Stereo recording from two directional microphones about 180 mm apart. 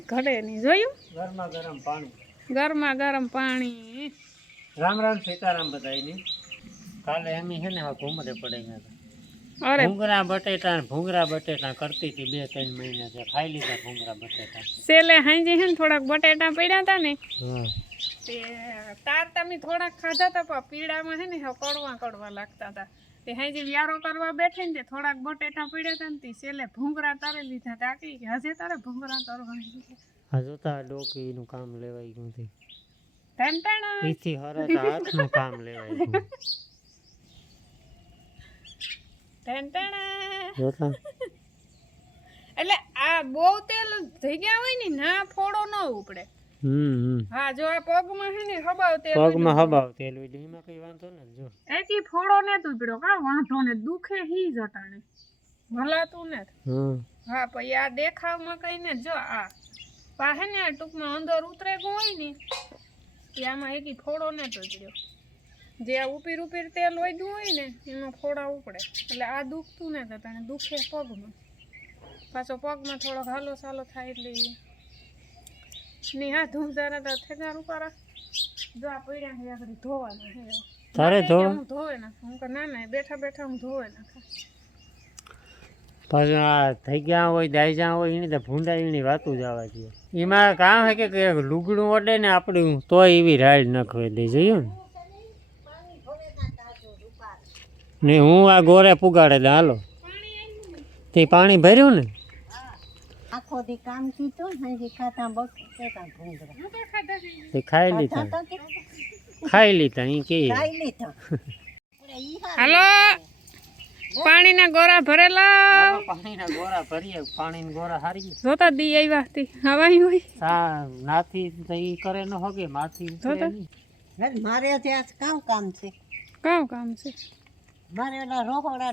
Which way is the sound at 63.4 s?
10° left (ahead or behind).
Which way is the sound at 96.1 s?
15° right (ahead or behind).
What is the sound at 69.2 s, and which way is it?
Speech, 5° left (ahead or behind).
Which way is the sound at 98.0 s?
40° right (ahead or behind).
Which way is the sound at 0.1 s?
10° left (ahead or behind).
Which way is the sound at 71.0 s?
10° right (ahead or behind).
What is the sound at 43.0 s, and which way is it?
A woman's voice, centre (ahead or behind).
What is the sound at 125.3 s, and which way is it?
A woman's voice, 35° right (ahead or behind).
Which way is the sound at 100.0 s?
40° right (ahead or behind).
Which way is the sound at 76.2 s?
5° left (ahead or behind).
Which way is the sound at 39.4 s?
Centre (ahead or behind).